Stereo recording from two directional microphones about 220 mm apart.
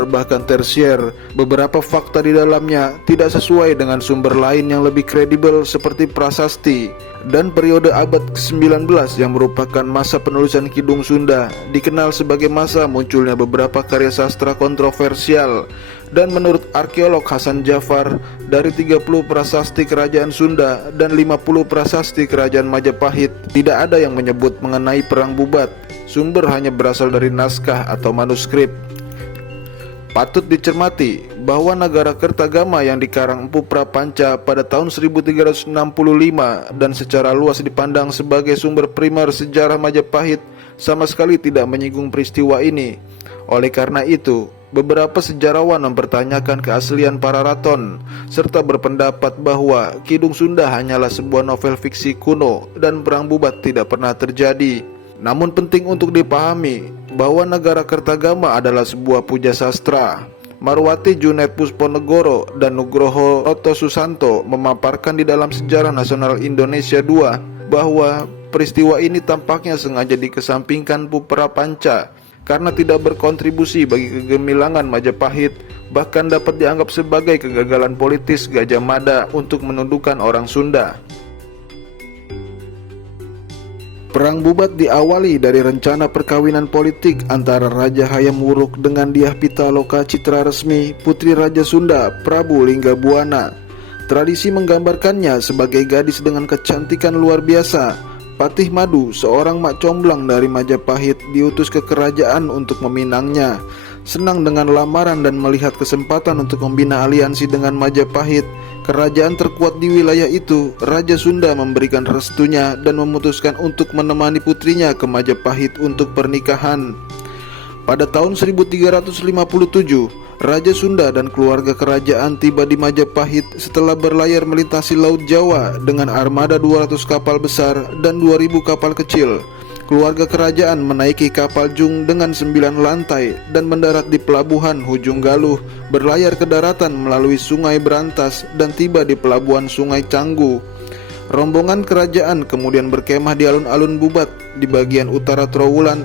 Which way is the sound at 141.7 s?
50° left (ahead or behind).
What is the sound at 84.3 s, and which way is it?
Speech, 40° left (ahead or behind).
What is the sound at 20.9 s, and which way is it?
A man's voice, 40° left (ahead or behind).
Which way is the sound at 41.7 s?
40° left (ahead or behind).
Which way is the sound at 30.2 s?
40° left (ahead or behind).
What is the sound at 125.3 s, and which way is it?
Speech, 45° left (ahead or behind).